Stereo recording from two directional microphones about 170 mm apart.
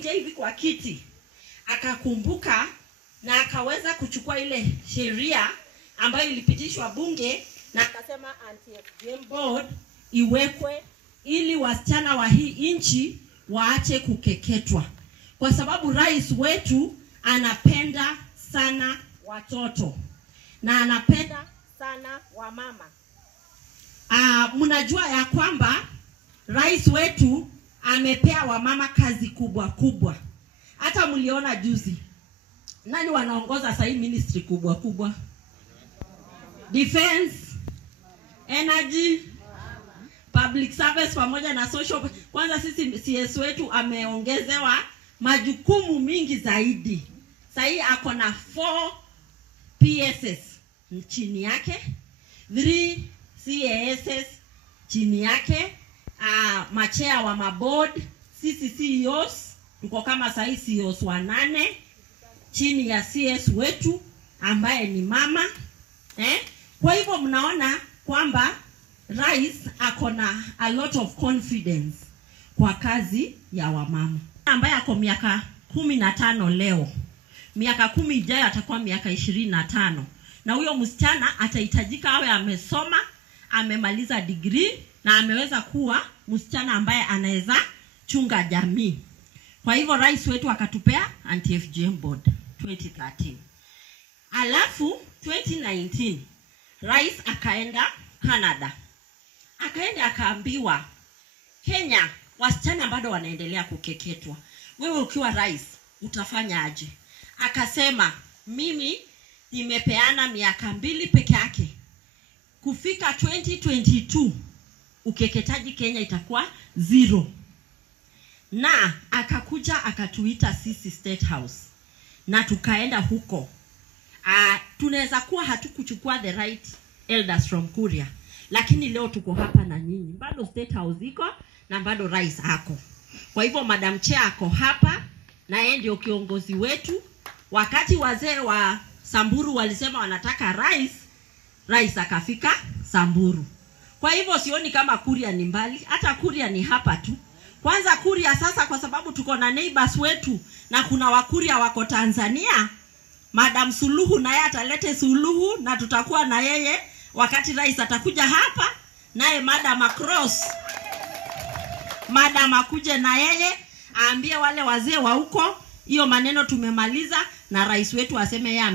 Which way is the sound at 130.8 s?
15° right (ahead or behind).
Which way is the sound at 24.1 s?
50° right (ahead or behind).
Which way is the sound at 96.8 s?
35° right (ahead or behind).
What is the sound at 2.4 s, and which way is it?
Speech, 50° right (ahead or behind).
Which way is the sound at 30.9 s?
45° right (ahead or behind).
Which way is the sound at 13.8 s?
55° right (ahead or behind).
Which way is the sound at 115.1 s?
25° right (ahead or behind).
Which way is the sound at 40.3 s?
50° right (ahead or behind).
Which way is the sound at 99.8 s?
30° right (ahead or behind).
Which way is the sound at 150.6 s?
30° right (ahead or behind).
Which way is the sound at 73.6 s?
50° right (ahead or behind).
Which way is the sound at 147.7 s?
35° right (ahead or behind).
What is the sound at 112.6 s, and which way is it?
Speech, 30° right (ahead or behind).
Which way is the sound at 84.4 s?
30° right (ahead or behind).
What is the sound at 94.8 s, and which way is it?
Speech, 35° right (ahead or behind).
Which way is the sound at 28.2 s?
50° right (ahead or behind).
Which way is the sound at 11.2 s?
55° right (ahead or behind).